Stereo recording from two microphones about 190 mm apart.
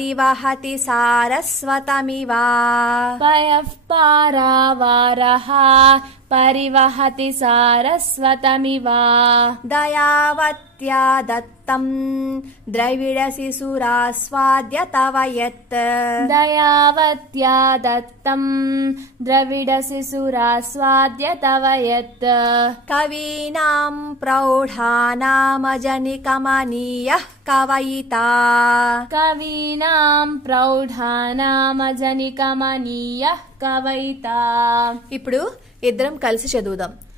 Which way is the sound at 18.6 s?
20° right (ahead or behind).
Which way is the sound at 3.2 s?
25° right (ahead or behind).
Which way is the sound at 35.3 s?
Centre (ahead or behind).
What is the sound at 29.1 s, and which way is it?
Music, 15° right (ahead or behind).